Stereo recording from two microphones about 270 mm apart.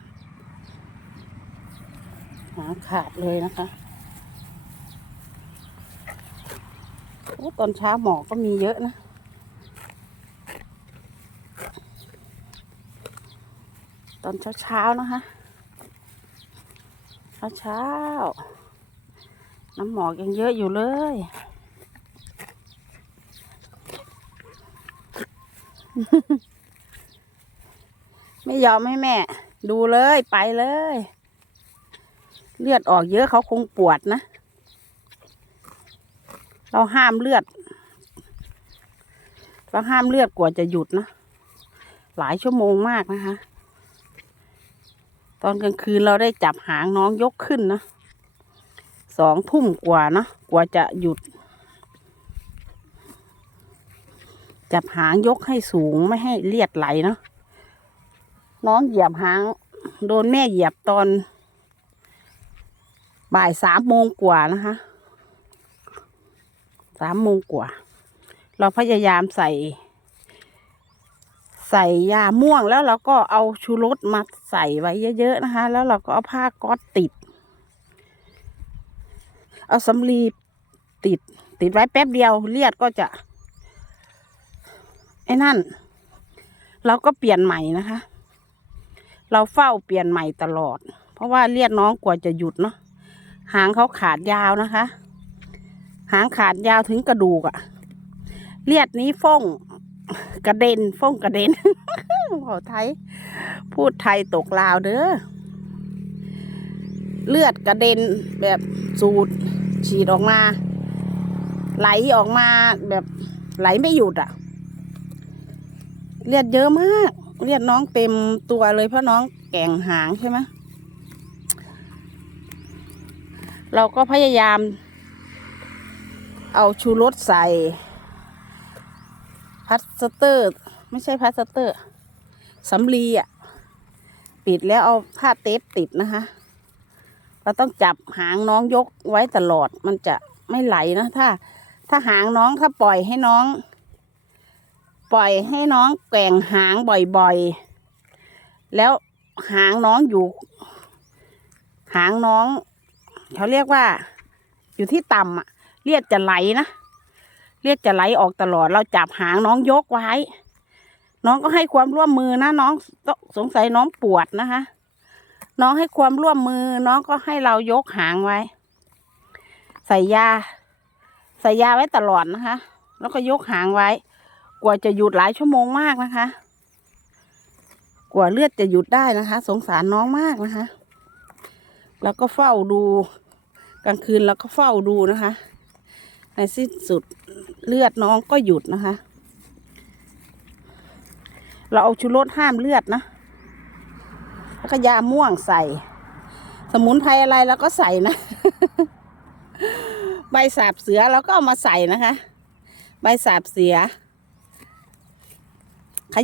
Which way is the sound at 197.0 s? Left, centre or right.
Centre.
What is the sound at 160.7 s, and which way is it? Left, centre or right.
A man's voice, centre.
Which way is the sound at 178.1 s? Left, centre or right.
Centre.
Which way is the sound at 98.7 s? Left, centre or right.
Centre.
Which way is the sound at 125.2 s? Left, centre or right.
Right.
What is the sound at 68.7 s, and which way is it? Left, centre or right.
A woman's voice, centre.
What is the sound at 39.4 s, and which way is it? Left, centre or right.
Speech, centre.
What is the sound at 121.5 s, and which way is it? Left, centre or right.
Mouse, centre.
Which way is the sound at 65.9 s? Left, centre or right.
Centre.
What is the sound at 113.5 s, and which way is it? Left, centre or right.
A woman's voice, centre.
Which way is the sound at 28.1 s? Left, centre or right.
Centre.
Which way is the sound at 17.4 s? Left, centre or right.
Centre.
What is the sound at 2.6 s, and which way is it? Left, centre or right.
Speech, centre.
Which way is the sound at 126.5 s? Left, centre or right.
Centre.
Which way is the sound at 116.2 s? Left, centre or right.
Centre.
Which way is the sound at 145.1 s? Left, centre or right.
Centre.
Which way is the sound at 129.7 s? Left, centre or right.
Centre.